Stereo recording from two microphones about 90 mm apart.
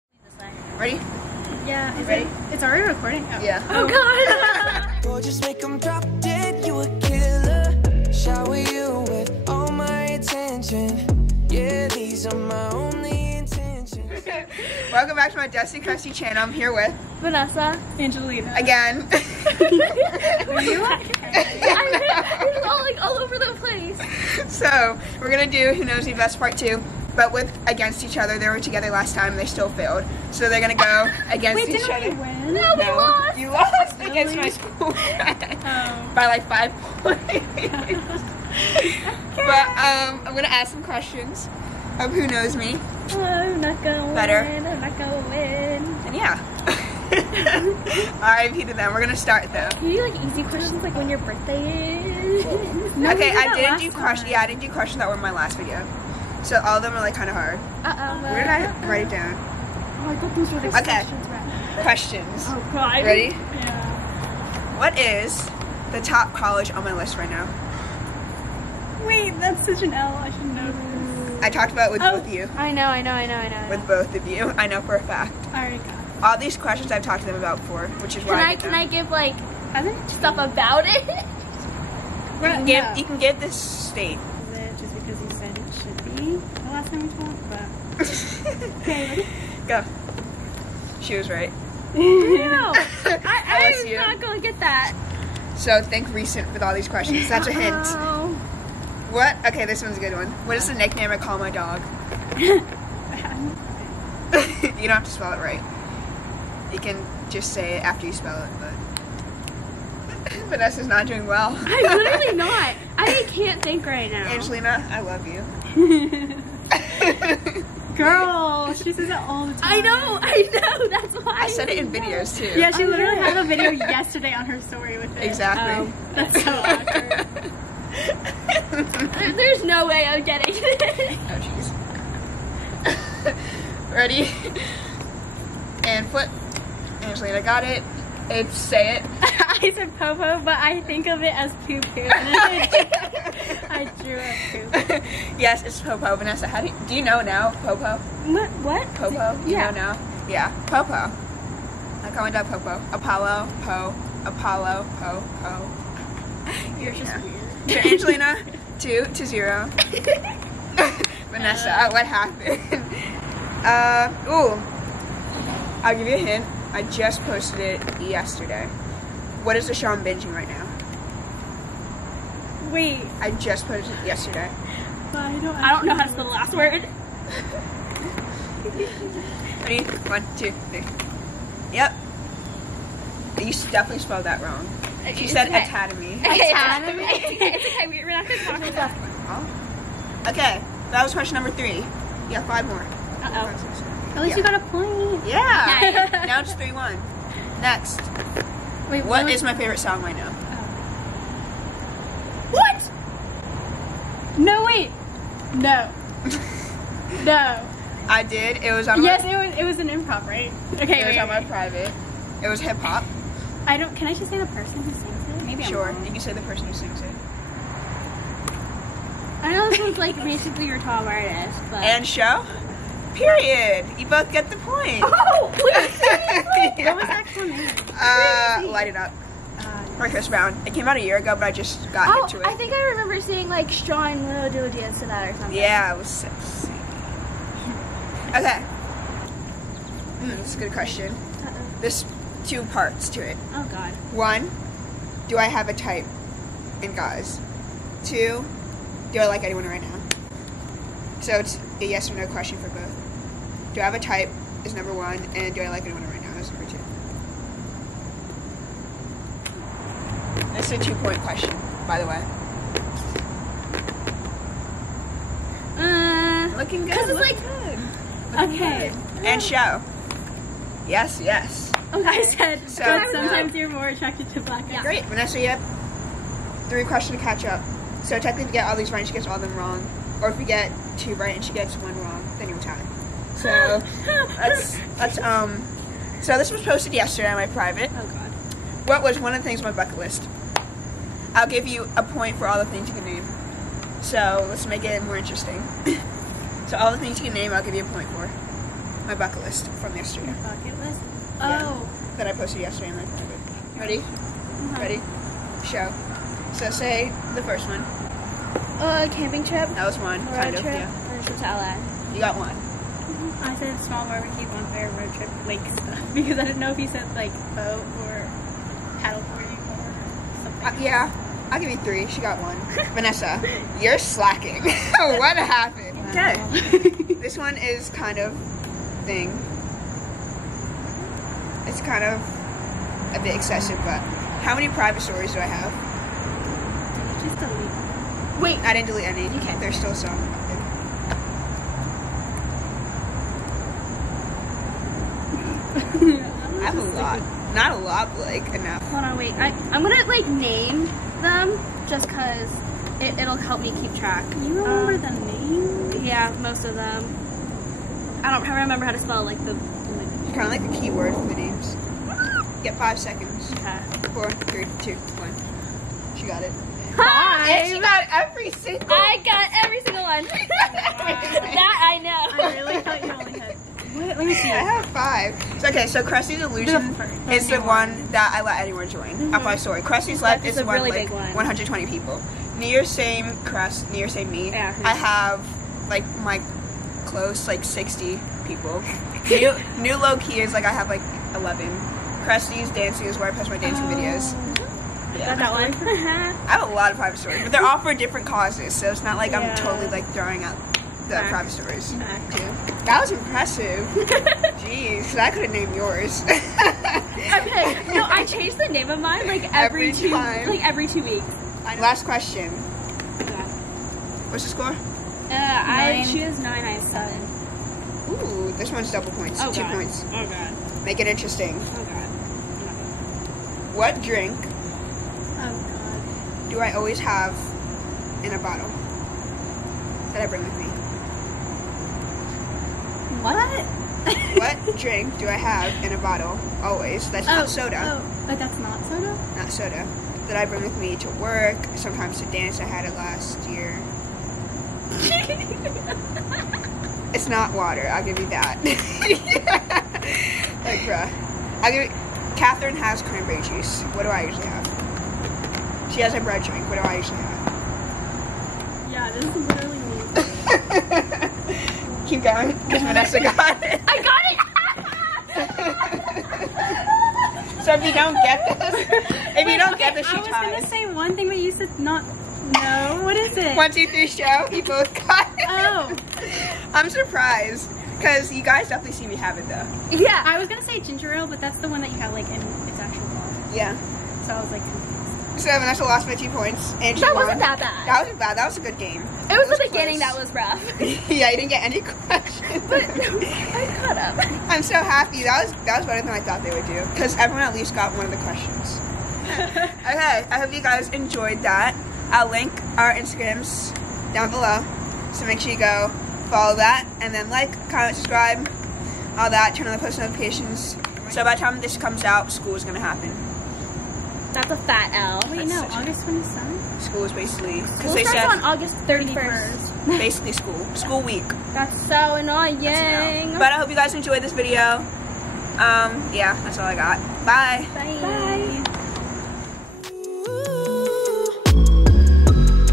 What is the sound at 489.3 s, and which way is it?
Speech, 25° right (ahead or behind).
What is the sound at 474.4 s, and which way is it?
A woman's voice, 20° right (ahead or behind).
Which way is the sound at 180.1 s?
5° right (ahead or behind).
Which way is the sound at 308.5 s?
20° right (ahead or behind).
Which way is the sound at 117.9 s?
20° left (ahead or behind).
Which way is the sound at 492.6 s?
25° right (ahead or behind).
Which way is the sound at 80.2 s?
25° right (ahead or behind).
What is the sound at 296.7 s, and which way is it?
Speech, centre (ahead or behind).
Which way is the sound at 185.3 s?
20° right (ahead or behind).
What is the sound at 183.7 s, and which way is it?
Speech, 15° right (ahead or behind).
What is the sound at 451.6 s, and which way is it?
A woman's voice, centre (ahead or behind).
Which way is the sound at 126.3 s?
20° left (ahead or behind).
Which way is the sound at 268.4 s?
20° left (ahead or behind).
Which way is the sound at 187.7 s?
25° right (ahead or behind).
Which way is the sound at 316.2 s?
20° left (ahead or behind).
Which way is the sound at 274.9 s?
Centre (ahead or behind).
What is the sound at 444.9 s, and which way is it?
Speech, 20° right (ahead or behind).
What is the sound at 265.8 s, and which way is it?
Female singing, 25° right (ahead or behind).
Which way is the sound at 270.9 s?
Centre (ahead or behind).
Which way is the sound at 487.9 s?
Centre (ahead or behind).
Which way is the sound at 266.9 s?
20° right (ahead or behind).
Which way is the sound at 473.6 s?
Centre (ahead or behind).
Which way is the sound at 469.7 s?
25° left (ahead or behind).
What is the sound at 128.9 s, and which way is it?
A woman's voice, 20° right (ahead or behind).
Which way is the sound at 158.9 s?
5° right (ahead or behind).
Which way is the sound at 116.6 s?
10° right (ahead or behind).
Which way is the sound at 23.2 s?
25° right (ahead or behind).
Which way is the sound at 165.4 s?
20° right (ahead or behind).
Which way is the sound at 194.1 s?
20° left (ahead or behind).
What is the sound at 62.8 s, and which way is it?
Speech, 25° right (ahead or behind).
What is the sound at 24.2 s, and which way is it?
Speech, centre (ahead or behind).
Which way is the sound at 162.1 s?
Centre (ahead or behind).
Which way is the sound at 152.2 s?
5° right (ahead or behind).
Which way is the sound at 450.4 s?
20° right (ahead or behind).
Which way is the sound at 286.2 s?
Centre (ahead or behind).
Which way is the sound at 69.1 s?
15° left (ahead or behind).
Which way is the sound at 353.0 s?
25° right (ahead or behind).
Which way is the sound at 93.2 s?
25° right (ahead or behind).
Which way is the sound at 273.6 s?
25° left (ahead or behind).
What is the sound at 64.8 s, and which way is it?
A woman's voice, 5° right (ahead or behind).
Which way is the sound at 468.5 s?
10° right (ahead or behind).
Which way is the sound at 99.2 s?
Centre (ahead or behind).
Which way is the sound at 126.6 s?
5° right (ahead or behind).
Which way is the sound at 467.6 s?
10° right (ahead or behind).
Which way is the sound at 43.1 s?
25° right (ahead or behind).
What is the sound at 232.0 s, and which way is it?
A woman's voice, 25° right (ahead or behind).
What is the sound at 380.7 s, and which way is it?
Speech, 25° right (ahead or behind).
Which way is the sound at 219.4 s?
25° right (ahead or behind).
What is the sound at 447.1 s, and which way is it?
Speech, centre (ahead or behind).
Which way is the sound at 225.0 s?
20° right (ahead or behind).